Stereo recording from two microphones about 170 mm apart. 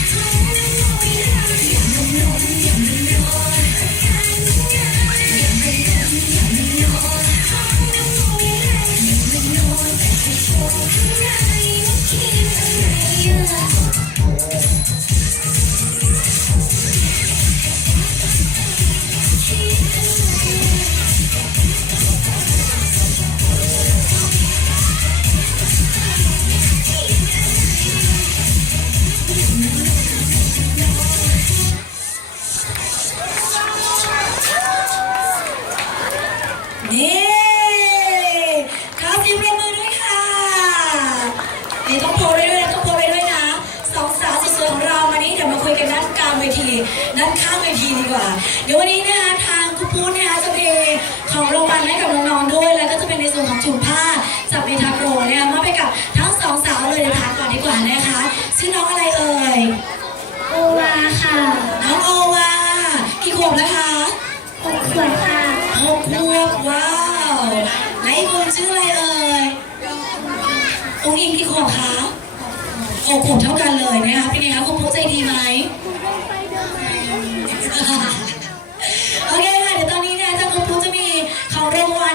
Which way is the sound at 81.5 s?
15° left (ahead or behind).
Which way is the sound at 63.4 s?
15° left (ahead or behind).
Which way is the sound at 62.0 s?
15° left (ahead or behind).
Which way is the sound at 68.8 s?
15° left (ahead or behind).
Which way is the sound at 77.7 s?
15° left (ahead or behind).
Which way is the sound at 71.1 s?
15° left (ahead or behind).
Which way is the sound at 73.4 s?
15° left (ahead or behind).